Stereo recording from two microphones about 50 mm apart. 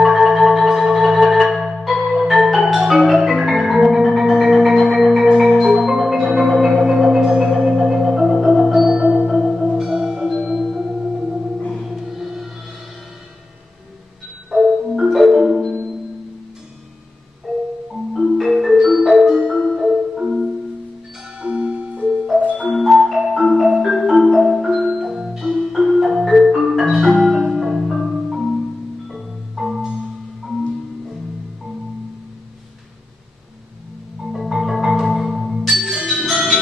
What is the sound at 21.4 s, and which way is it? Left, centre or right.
Music, right.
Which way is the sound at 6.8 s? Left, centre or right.
Centre.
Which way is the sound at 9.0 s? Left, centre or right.
Right.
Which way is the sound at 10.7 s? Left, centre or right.
Centre.